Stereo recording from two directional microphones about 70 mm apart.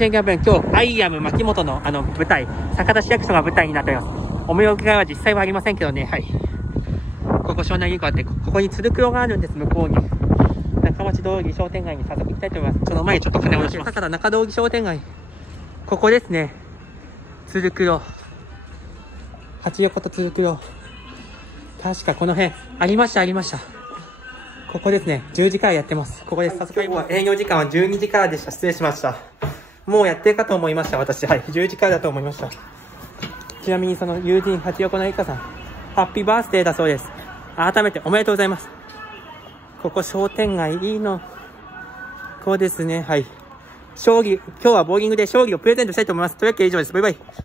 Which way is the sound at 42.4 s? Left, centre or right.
Centre.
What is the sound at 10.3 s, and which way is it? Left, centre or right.
Wind noise, right.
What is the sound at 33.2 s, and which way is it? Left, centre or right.
Speech, left.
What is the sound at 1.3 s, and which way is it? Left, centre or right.
Speech, right.